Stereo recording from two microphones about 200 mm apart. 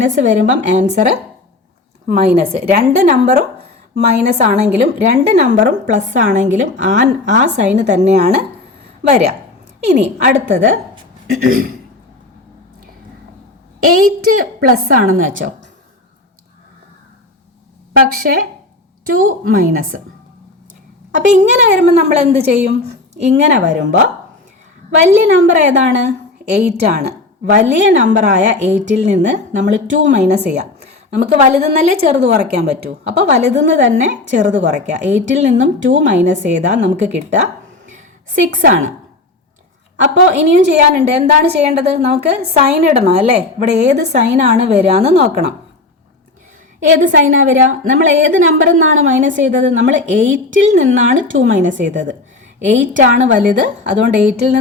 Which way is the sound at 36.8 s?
65° right (ahead or behind).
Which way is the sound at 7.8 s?
60° right (ahead or behind).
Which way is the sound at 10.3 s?
70° right (ahead or behind).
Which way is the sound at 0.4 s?
60° right (ahead or behind).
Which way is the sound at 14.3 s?
45° right (ahead or behind).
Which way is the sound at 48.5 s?
75° right (ahead or behind).